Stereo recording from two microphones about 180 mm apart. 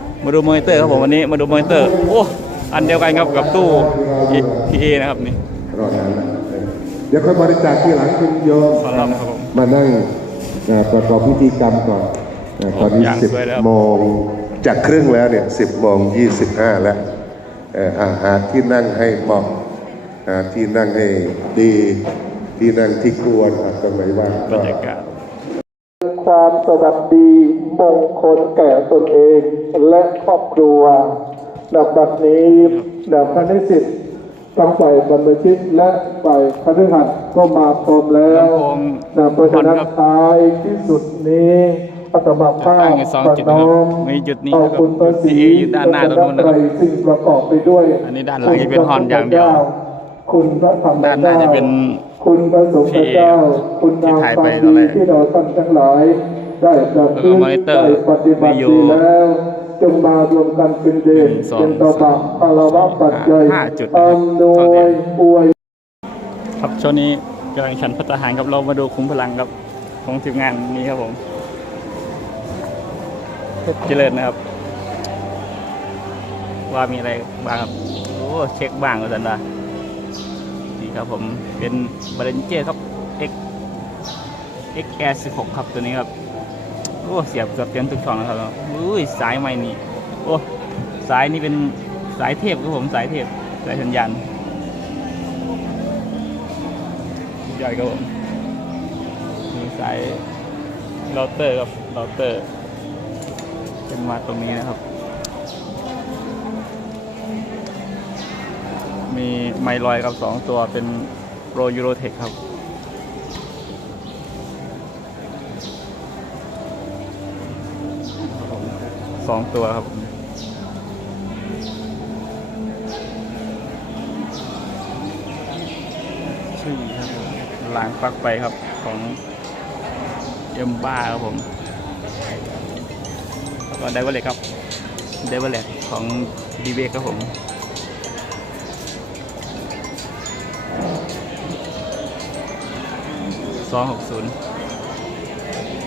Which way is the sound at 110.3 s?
20° left (ahead or behind).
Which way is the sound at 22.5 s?
60° left (ahead or behind).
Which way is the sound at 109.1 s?
10° left (ahead or behind).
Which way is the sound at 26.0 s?
10° right (ahead or behind).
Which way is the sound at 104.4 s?
15° left (ahead or behind).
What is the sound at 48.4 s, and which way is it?
Speech, 15° left (ahead or behind).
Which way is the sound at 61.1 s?
25° left (ahead or behind).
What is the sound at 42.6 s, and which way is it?
Speech, 30° left (ahead or behind).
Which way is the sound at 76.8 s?
5° left (ahead or behind).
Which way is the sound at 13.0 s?
10° right (ahead or behind).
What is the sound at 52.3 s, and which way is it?
Speech, centre (ahead or behind).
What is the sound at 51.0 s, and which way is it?
A man's voice, 20° left (ahead or behind).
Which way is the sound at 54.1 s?
15° left (ahead or behind).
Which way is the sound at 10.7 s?
45° right (ahead or behind).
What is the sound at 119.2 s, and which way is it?
Speech, 15° left (ahead or behind).